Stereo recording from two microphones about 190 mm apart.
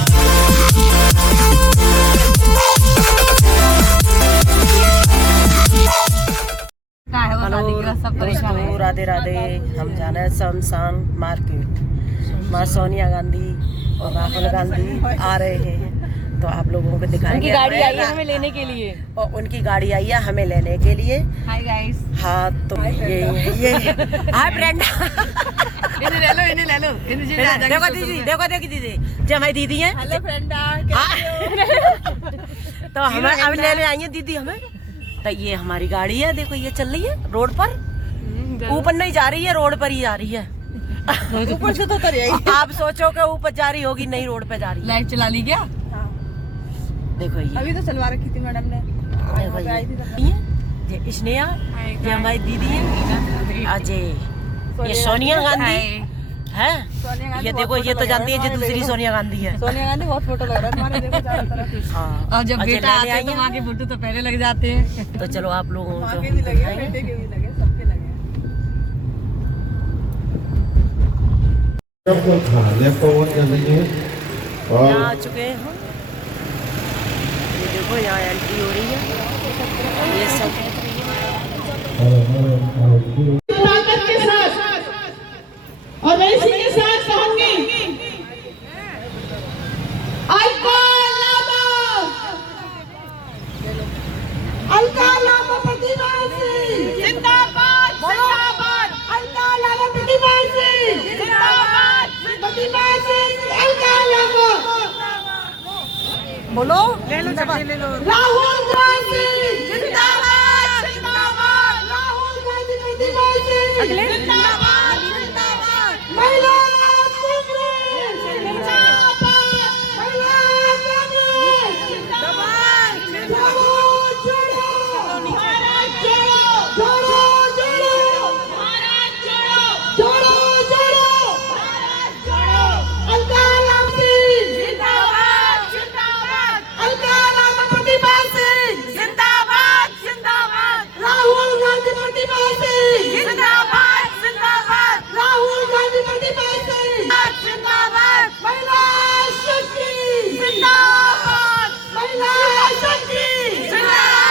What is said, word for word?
Hello Radhe Radhe. हम जाना है शमशान मार्केट। माँ सोनिया गांधी और राहुल गांधी आ रहे हैं, तो आप लोगों को दिखाएंगे। उनकी गाड़ी आई है हमें लेने के लिए, और उनकी गाड़ी आई है हमें लेने के लिए। Hi guys. हाँ तो ये ये हाय फ्रेंड, इन्हें ले लो, इन्हें ले लो, इन्हें देखो दीदी, देखो देखी दीदी, जो हमारी दीदी है। हेलो फ्रेंड, तो हमें अब लेने आई है दीदी हमें। तो ये हमारी गाड़ी है, देखो ये चल रही है रोड पर, ऊपर नहीं जा रही है, रोड पर ही जा रही है। ऊपर से तो उतर आई। आप सोचो कि ऊपर जा रही होगी, नहीं रोड पे जा रही है। लाइट चला ली क्या? हाँ। देखो ये अभी तो चलवा रखी थी मैडम ने। देखो ये ये स्नेहा, ये हमारी दीदी है अजय, ये सोनिया गांधी है। ये देखो ये तो जानती है, ये दूसरी सोनिया गांधी है। सोनिया गांधी बहुत फोटो लग रहा है हमारे, देखो चारों तरफ। हाँ, और जब बेटा आते हैं तो माँ के फोटो तो पहले लग जाते हैं। तो चलो आप लोगों को भी लगे, बेटे के भी लगे, सबके लगे। यहाँ आ चुके हैं हम। ये देखो यहाँ एंट्री हो रही है। ये सब ताकत के साथ और वैसे के साथ कहूंगी, अलका-लामा, अलका-लामा प्रतिवासी जिंदाबाद, जिंदाबाद, अलका-लामा प्रतिवासी जिंदाबाद, प्रतिवासी अलका-लामा। बोलो, ले लो जब ले लो। राहुल गांधी जिंदाबाद, जिंदाबाद, राहुल गांधी प्रतिवासी जिंदाबाद। महिला कांग्रेस जिंदाबाद, महिला कांग्रेस जिंदाबाद, जिंदाबाद, जोड़ो भारत जोड़ो, जोड़ो जोड़ो भारत जोड़ो, जोड़ो जोड़ो भारत जोड़ो। अलका-लामा जिंदाबाद, जिंदाबाद, अलका-लामा प्रतिवासी जिंदाबाद, जिंदाबाद, राहुल गांधी प्रतिवासी जिंदाबाद, जिंदाबाद, राहुल गांधी प्रतिवासी जिंदाबाद, महिला शक्ति जिंदाबाद, महिला शक्ति जिंदाबाद।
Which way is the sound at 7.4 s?
5° left (ahead or behind).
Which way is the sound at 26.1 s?
40° right (ahead or behind).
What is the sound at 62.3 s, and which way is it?
Speech, 25° right (ahead or behind).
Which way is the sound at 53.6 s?
20° left (ahead or behind).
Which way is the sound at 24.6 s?
10° left (ahead or behind).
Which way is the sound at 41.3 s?
55° left (ahead or behind).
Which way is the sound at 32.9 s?
5° left (ahead or behind).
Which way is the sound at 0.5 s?
Centre (ahead or behind).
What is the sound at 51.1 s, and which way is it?
A woman's voice, 30° right (ahead or behind).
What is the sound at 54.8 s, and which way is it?
Speech, 35° left (ahead or behind).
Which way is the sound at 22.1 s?
Centre (ahead or behind).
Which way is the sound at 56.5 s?
30° left (ahead or behind).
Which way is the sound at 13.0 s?
Centre (ahead or behind).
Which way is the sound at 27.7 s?
5° left (ahead or behind).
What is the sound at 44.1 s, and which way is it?
Speech, centre (ahead or behind).